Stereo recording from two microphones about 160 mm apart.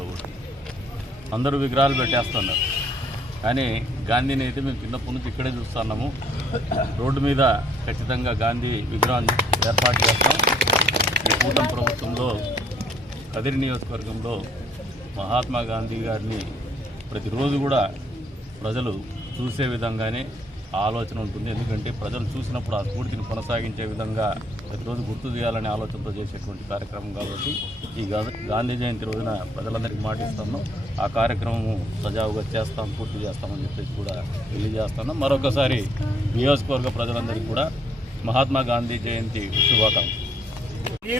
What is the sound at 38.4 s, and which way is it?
A man's voice, 45° right (ahead or behind).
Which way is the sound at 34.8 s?
5° right (ahead or behind).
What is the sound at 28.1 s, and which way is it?
Speech, 35° right (ahead or behind).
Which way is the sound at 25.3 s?
40° right (ahead or behind).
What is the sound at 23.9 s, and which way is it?
Speech, 25° right (ahead or behind).